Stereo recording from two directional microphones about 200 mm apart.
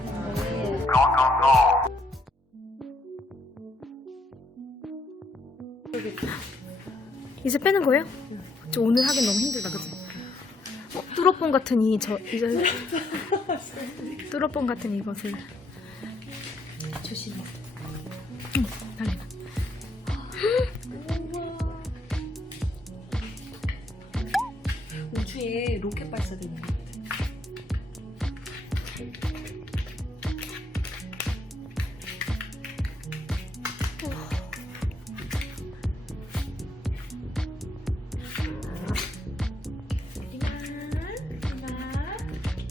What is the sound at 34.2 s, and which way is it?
Music, 5° left (ahead or behind).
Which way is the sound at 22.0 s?
Centre (ahead or behind).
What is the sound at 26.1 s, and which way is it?
Music, centre (ahead or behind).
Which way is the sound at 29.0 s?
Centre (ahead or behind).